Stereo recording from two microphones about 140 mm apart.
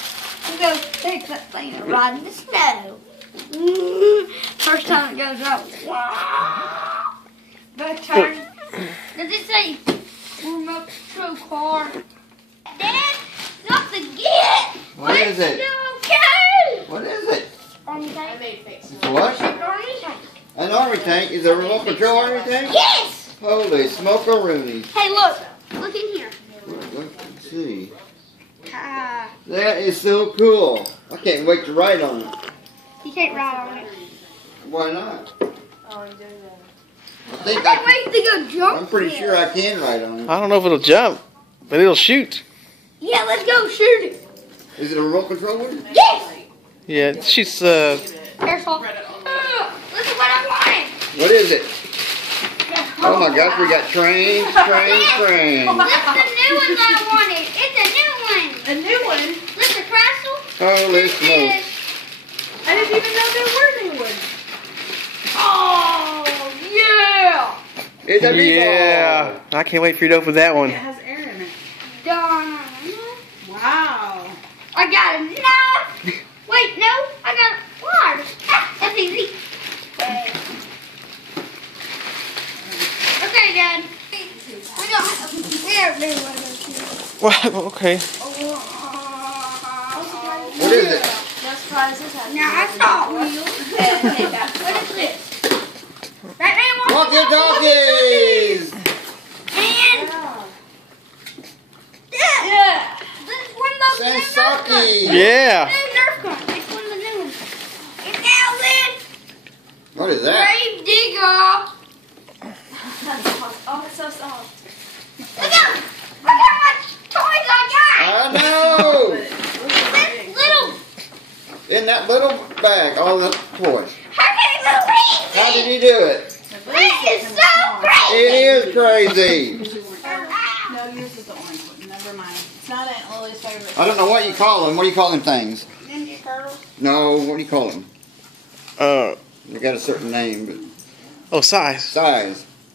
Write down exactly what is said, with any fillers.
It goes six that thing and ride in the snow. First time it goes up. Back turn. Does it say remote control car? Dad, not the get. What Let's is it? Go. What is it? Army tank. It's what? An army tank. An army tank? Is it a remote control army tank? Yes. Holy smoke-a-roonies. Hey, look. Look in here. Let's see. Uh, that is so cool. I can't wait to ride on it. You can't ride on it. Why not? Oh, I think I can't wait to go jump. I'm pretty sure I can ride on it. I don't know if it'll jump, but it'll shoot. Yeah, let's go shoot it. Is it a remote control one? Yes. Yeah, it shoots uh. Airsoft. Uh, listen what I wanted. What is it? Oh my gosh, we got trains, trains, trains. That's the new one that I wanted. It's a new one. A new one? Listen, Crystal. Holy smoke. I didn't even know there were new ones. Oh, yeah. It's a yeah. Ball. I can't wait for you to open that one. It has air in it. Wow. I got a knife. Wait, no. I got a wire. Ah, that's easy. Okay, Dad. We don't have a well, okay. What is it? Now I saw wheels. What is this? Batman walkie-talkies! And yeah, yeah. This is one of those new Nerf guns. Yeah. New Nerf guns. It's one of the new ones. And now then, what is that? Grave digger. Oh, it's so soft. Look out! Look how much toys I got! I know! This little... In that little bag, all the toys. How can it move easy? How did he do it? It is so crazy! It is crazy! No, yours is the orange one. Never mind. It's not Aunt Lily's favorite. I don't know what you call them. What do you call them things? Ninja Turtles? No, what do you call them? Uh... They got a certain name, but... Oh, size. Size.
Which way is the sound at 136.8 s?
90° right.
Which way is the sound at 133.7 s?
65° right (ahead or behind).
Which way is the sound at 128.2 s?
80° right.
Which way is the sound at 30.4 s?
65° left (ahead or behind).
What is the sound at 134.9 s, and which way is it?
A man's voice, 40° right (ahead or behind).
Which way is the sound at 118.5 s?
60° right (ahead or behind).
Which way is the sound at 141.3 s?
5° right (ahead or behind).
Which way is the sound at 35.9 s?
35° right (ahead or behind).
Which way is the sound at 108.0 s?
Centre (ahead or behind).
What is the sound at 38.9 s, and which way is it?
Speech, 85° left.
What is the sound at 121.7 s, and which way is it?
Speech, 55° right (ahead or behind).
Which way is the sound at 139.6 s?
80° right.